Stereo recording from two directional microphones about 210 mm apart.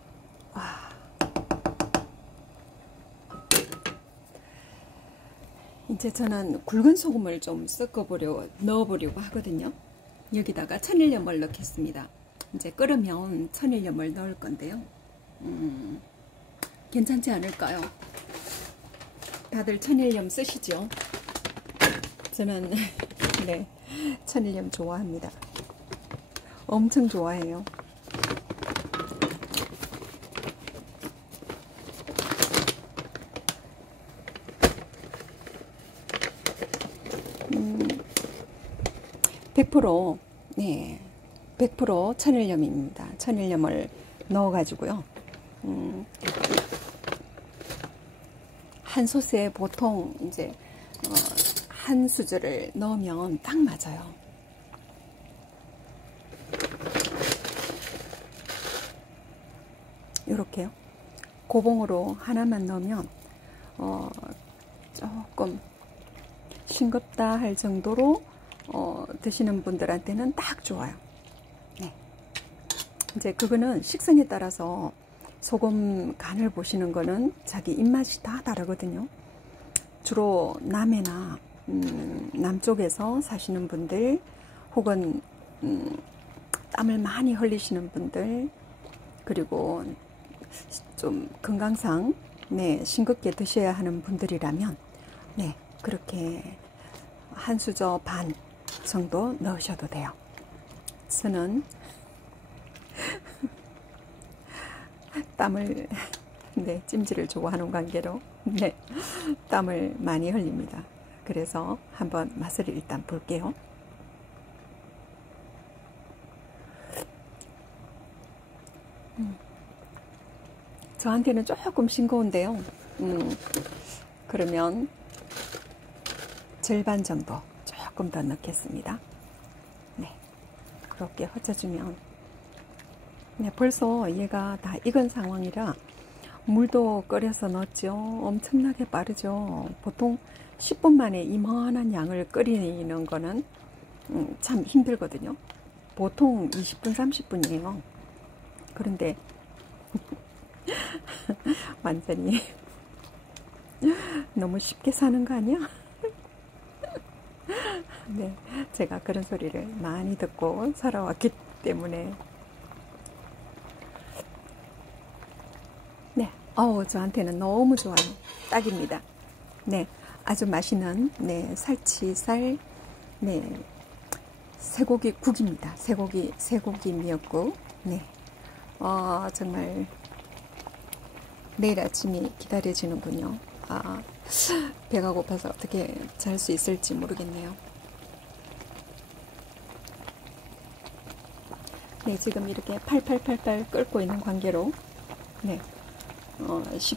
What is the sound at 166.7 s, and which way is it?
Speech, 10° left (ahead or behind).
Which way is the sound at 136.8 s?
10° left (ahead or behind).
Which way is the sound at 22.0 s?
30° left (ahead or behind).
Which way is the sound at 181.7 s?
15° left (ahead or behind).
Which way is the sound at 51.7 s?
10° left (ahead or behind).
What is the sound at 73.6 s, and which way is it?
A woman's voice, 10° left (ahead or behind).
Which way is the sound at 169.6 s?
10° left (ahead or behind).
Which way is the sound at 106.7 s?
10° left (ahead or behind).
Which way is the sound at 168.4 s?
5° right (ahead or behind).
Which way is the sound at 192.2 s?
10° left (ahead or behind).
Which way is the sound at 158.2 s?
5° left (ahead or behind).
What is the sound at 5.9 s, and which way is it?
A woman's voice, 10° left (ahead or behind).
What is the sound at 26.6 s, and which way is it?
A woman's voice, 5° left (ahead or behind).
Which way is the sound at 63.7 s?
5° left (ahead or behind).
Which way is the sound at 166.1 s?
5° left (ahead or behind).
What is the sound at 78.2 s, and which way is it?
Speech, 5° right (ahead or behind).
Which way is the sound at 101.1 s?
10° left (ahead or behind).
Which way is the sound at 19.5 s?
45° left (ahead or behind).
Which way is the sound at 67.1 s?
10° left (ahead or behind).